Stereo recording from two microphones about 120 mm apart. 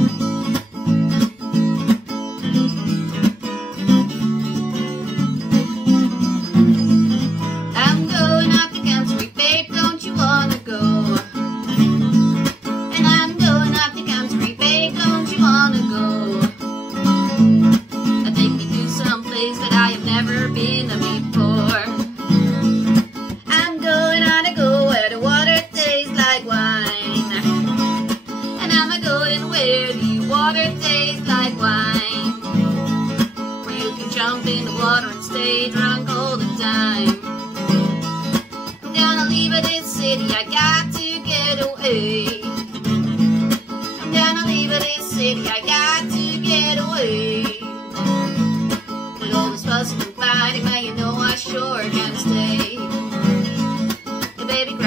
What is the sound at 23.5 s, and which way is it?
Music, 20° left (ahead or behind).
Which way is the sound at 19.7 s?
10° left (ahead or behind).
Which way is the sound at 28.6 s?
5° left (ahead or behind).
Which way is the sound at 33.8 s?
10° left (ahead or behind).